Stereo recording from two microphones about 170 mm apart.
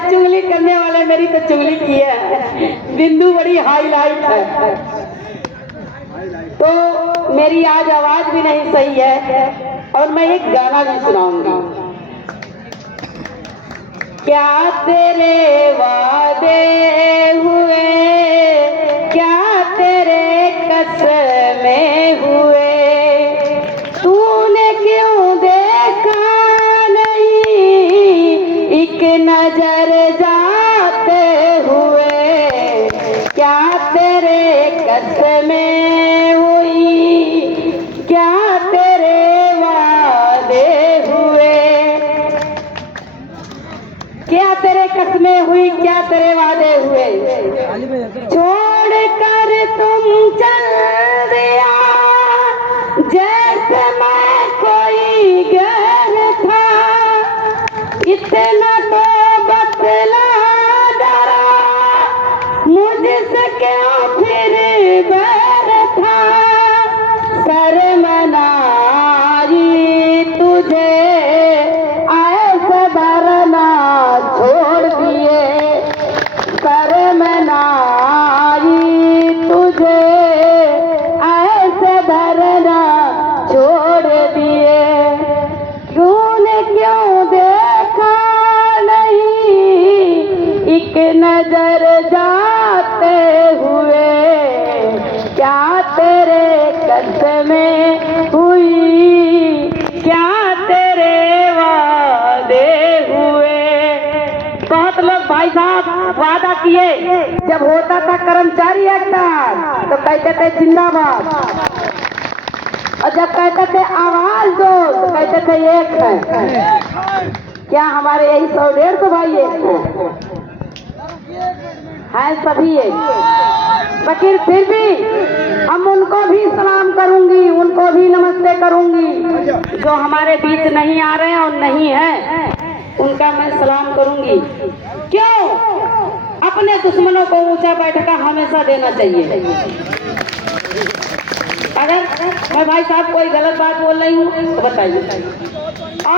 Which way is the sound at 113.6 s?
25° left (ahead or behind).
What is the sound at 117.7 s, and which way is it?
Speech, 25° left (ahead or behind).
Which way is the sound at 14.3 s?
40° left (ahead or behind).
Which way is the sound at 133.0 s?
40° left (ahead or behind).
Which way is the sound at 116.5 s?
35° left (ahead or behind).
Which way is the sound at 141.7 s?
40° left (ahead or behind).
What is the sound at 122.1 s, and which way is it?
A man's voice, 25° left (ahead or behind).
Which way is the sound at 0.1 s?
40° left (ahead or behind).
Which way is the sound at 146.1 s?
50° left (ahead or behind).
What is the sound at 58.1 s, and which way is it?
Music, 40° left (ahead or behind).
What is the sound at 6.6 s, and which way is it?
Speech, 40° left (ahead or behind).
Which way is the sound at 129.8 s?
20° left (ahead or behind).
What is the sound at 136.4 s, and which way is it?
A man's voice, 40° left (ahead or behind).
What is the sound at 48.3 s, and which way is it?
Child singing, 40° left (ahead or behind).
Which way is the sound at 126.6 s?
25° left (ahead or behind).